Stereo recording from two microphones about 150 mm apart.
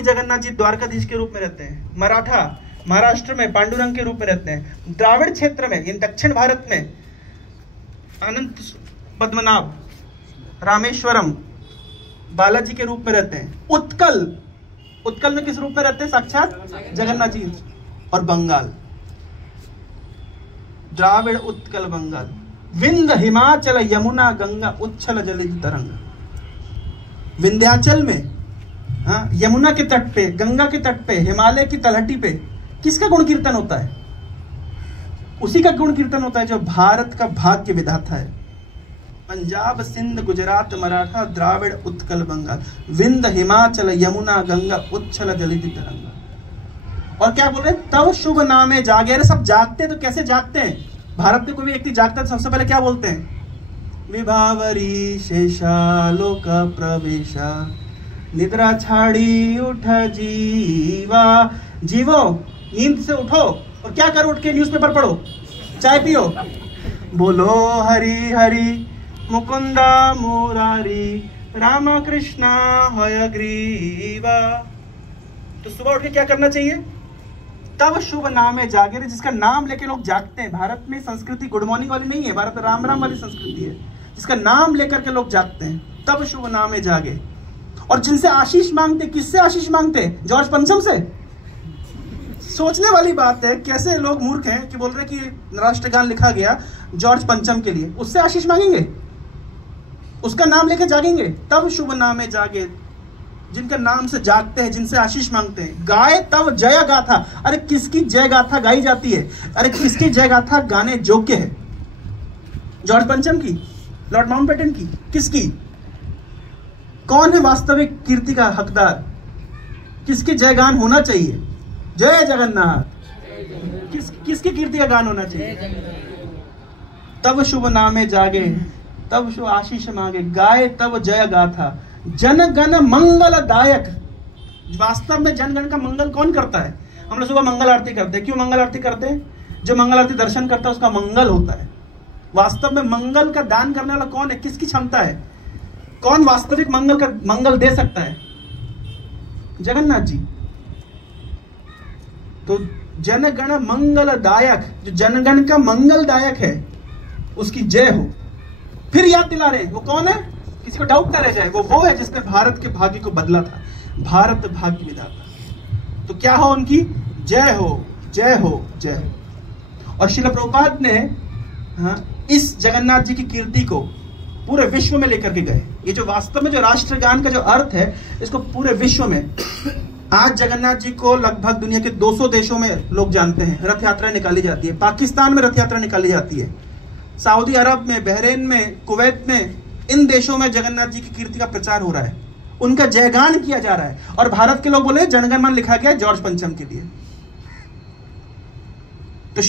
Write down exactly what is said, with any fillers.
जगन्नाथ जी द्वारकाधीश के रूप में रहते हैं। मराठा महाराष्ट्र में पांडुरंग के रूप में रहते हैं। द्राविड़ क्षेत्र में इन दक्षिण भारत में अनंत पद्मनाभ, रामेश्वरम, बालाजी के रूप में रहते हैं। उत्कल, उत्कल में किस रूप में रहते हैं? साक्षात जगन्नाथ जी। और बंगाल, द्राविड़ उत्कल बंगाल, विंध्य हिमाचल यमुना गंगा उच्छल जलित तरंग। विंध्याचल में, हाँ, यमुना के तट पे, गंगा के तट पे, हिमालय की तलहटी पे किसका गुण कीर्तन होता है? उसी का गुण कीर्तन होता है जो भारत का भाग्य विधाता है। पंजाब, सिंध, गुजरात, मराठा, द्राविड़, उत्कल, बंगाल, विंध्य हिमाचल यमुना गंगा उच्छल जलित तरंग। और क्या बोल रहे? तब शुभ नामे जागे। अरे सब जागते तो कैसे जागते हैं? भारत में कोई भी व्यक्ति जागता है तो सबसे पहले क्या बोलते हैं? विभावरी शेषालोक प्रवेशा, निद्रा छाड़ी उठ जीवा। जीवो, नींद से उठो और क्या करो? उठ के न्यूज़पेपर पढ़ो, चाय पियो, बोलो हरि हरि मुकुंदा मुरारी राम कृष्णा हयग्रीवा। तो सुबह उठ के क्या करना चाहिए? तब शुभ नामे जागे। जिसका नाम लेके लोग जागते हैं। भारत में संस्कृति गुड मॉर्निंग वाली नहीं है, भारत में राम राम वाली संस्कृति है। जिसका नाम लेकर के लोग जागते हैं, तब शुभ नामे जागे। और जिनसे आशीष मांगते, किससे आशीष मांगते? जॉर्ज पंचम से। सोचने वाली बात है, कैसे लोग मूर्ख हैं कि बोल रहे कि राष्ट्रगान लिखा गया जॉर्ज पंचम के लिए, उससे आशीष मांगेंगे? उसका नाम लेके जागेंगे? तब शुभ नामे जागे। जिनका नाम से जागते हैं, जिनसे आशीष मांगते हैं। गाए तब जय गाथा। अरे किसकी जय गाथा गाई जाती है? अरे किसकी जय गाथा गाने योग्य है? जॉर्ज पंचम की, लॉर्ड माउंटबेटन की, किसकी? कौन है वास्तविक कीर्ति का हकदार? किसकी जय गान होना चाहिए? जय जगन्नाथ। किस किसकी कीर्ति का गान होना चाहिए? तब शुभ नामे जागे, तब शुभ आशीष मांगे। गाए तब जय गाथा, जनगण मंगलदायक। वास्तव में जनगण का मंगल कौन करता है? हम लोग सुबह मंगल आरती करते हैं। क्यों मंगल आरती करते हैं? जो मंगल आरती दर्शन करता है उसका मंगल होता है। वास्तव में मंगल का दान करने वाला कौन है? किसकी क्षमता है? कौन वास्तविक मंगल का मंगल दे सकता है? जगन्नाथ जी। तो जनगण मंगलदायक, जो जनगण का मंगलदायक है उसकी जय हो। फिर याद दिला रहे हैं वो कौन है? किसी को डाउट ना रह जाए, वो वो है जिसने भारत के भाग्य को बदला था। भारत भाग्य विधाता। तो क्या हो? उनकी जय हो, जय हो, जय हो। और श्रील प्रभुपाद ने, हाँ, इस जगन्नाथ जी की कीर्ति को पूरे विश्व में लेकर के गए। ये जो वास्तव में जो राष्ट्रगान का जो अर्थ है, इसको पूरे विश्व में, आज जगन्नाथ जी को लगभग दुनिया के दो सौ देशों में लोग जानते हैं। रथ यात्रा निकाली जाती है। पाकिस्तान में रथ यात्रा निकाली जाती है। सऊदी अरब में, बहरीन में, कुवैत में, इन देशों में जगन्नाथ जी की कीर्ति का प्रचार हो रहा है। उनका जयगान किया जा रहा है। और भारत के लोग बोले जनगण मन लिखा गया जॉर्ज पंचम के लिए।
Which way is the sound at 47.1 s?
40° right (ahead or behind).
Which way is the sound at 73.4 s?
90° left.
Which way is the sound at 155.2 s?
40° right (ahead or behind).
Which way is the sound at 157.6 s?
40° right (ahead or behind).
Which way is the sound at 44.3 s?
40° right (ahead or behind).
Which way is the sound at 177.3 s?
35° right (ahead or behind).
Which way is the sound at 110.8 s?
40° right (ahead or behind).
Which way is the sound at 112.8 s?
40° right (ahead or behind).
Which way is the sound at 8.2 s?
90° left.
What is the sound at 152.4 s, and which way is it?
A man's voice, 40° right (ahead or behind).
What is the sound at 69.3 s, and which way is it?
Female singing, 10° left (ahead or behind).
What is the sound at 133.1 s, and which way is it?
A man's voice, 40° right (ahead or behind).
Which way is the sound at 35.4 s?
40° right (ahead or behind).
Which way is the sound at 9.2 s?
55° left (ahead or behind).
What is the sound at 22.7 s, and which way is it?
A man's voice, 35° right (ahead or behind).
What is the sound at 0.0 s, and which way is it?
A man's voice, 45° left (ahead or behind).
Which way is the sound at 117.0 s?
35° right (ahead or behind).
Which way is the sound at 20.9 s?
35° right (ahead or behind).